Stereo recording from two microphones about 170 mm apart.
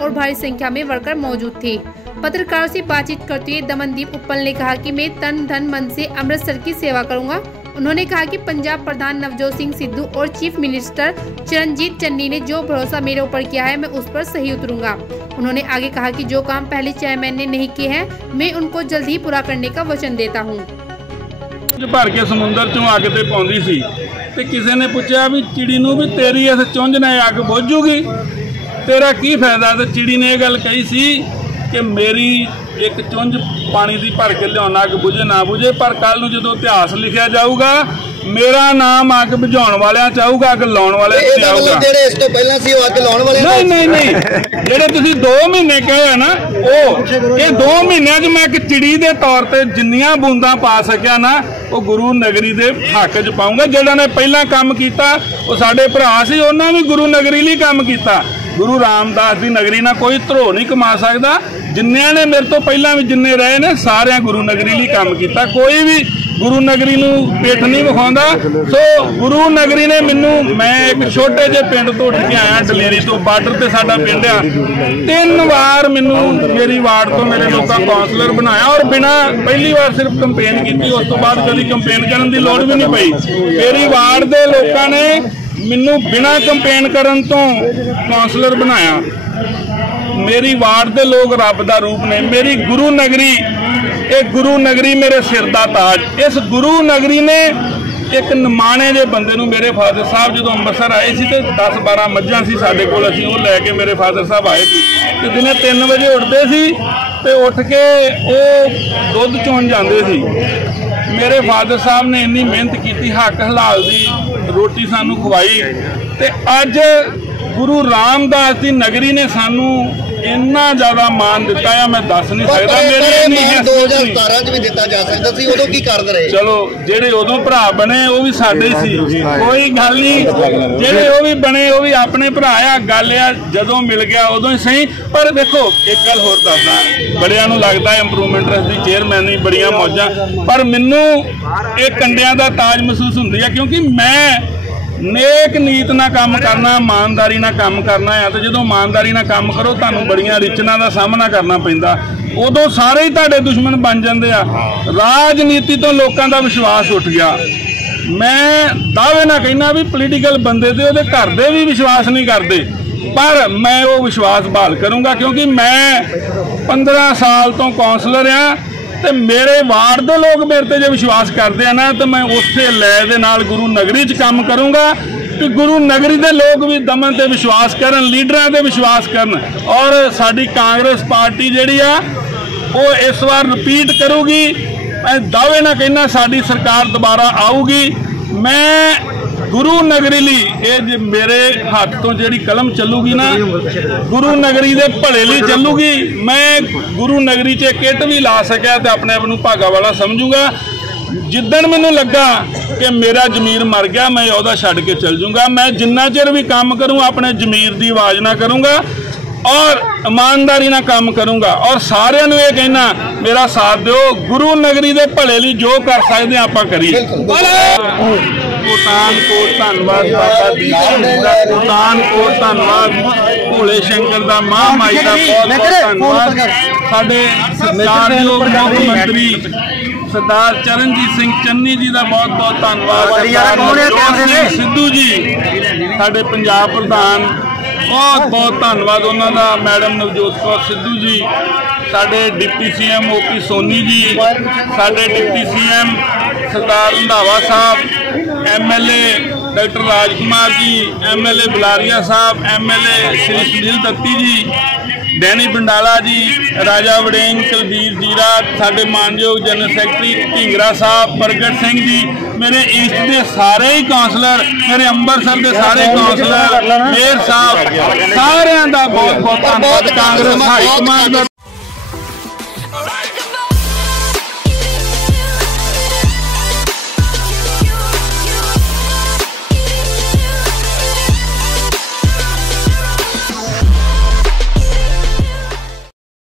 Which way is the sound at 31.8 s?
35° right (ahead or behind).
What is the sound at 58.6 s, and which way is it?
Speech, 15° right (ahead or behind).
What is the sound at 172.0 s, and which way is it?
A man's voice, 35° right (ahead or behind).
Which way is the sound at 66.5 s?
35° right (ahead or behind).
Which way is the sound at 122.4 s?
65° right (ahead or behind).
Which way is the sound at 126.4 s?
30° right (ahead or behind).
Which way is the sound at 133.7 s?
30° right (ahead or behind).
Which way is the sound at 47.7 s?
50° right (ahead or behind).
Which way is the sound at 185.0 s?
30° right (ahead or behind).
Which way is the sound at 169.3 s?
15° right (ahead or behind).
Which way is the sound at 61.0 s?
30° right (ahead or behind).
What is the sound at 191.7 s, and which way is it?
A man's voice, 30° right (ahead or behind).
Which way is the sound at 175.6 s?
25° right (ahead or behind).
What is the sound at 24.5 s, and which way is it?
A man's voice, 30° right (ahead or behind).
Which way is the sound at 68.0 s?
35° right (ahead or behind).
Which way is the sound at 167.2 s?
25° right (ahead or behind).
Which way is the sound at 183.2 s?
25° right (ahead or behind).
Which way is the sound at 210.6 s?
10° right (ahead or behind).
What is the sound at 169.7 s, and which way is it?
A man's voice, 30° right (ahead or behind).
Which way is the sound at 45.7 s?
45° right (ahead or behind).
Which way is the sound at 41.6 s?
65° right (ahead or behind).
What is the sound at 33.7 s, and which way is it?
Speech, 25° right (ahead or behind).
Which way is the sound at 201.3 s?
10° right (ahead or behind).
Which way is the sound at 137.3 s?
25° right (ahead or behind).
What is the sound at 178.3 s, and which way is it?
A man's voice, 30° right (ahead or behind).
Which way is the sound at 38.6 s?
30° right (ahead or behind).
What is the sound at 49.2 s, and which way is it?
A man's voice, 20° right (ahead or behind).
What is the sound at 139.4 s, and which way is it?
Speech, 40° right (ahead or behind).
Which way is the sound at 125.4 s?
65° right (ahead or behind).